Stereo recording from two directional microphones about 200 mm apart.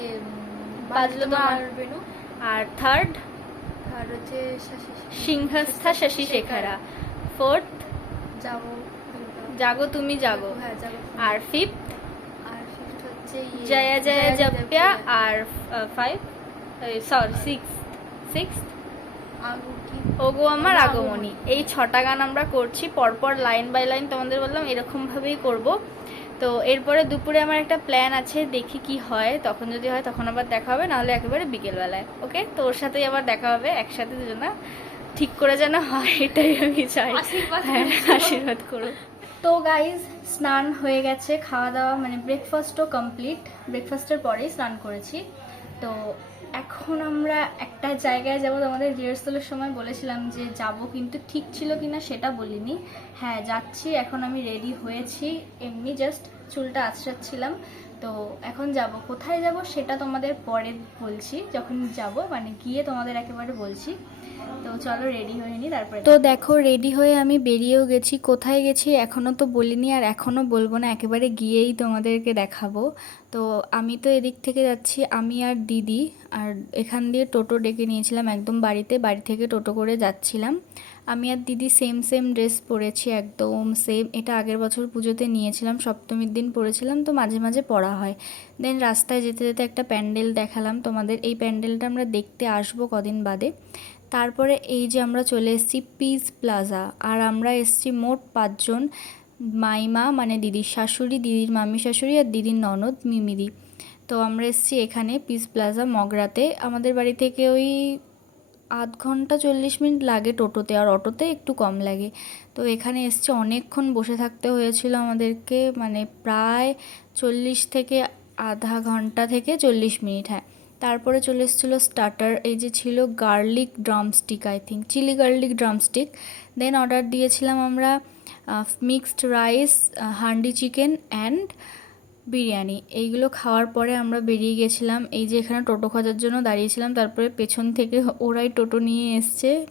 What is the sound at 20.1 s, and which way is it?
A woman's voice, 5° left (ahead or behind).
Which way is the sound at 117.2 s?
40° left (ahead or behind).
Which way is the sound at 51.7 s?
Centre (ahead or behind).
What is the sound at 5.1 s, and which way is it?
A woman's voice, 5° left (ahead or behind).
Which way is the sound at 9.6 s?
5° left (ahead or behind).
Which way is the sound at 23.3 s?
5° left (ahead or behind).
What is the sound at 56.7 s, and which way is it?
A woman's voice, centre (ahead or behind).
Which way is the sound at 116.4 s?
40° left (ahead or behind).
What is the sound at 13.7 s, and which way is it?
A woman's voice, 5° left (ahead or behind).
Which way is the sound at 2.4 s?
10° left (ahead or behind).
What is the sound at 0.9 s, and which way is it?
A woman's voice, centre (ahead or behind).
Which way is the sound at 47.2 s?
Centre (ahead or behind).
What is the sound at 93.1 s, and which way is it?
A woman's voice, 40° left (ahead or behind).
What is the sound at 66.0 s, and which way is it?
A woman's voice, 45° left (ahead or behind).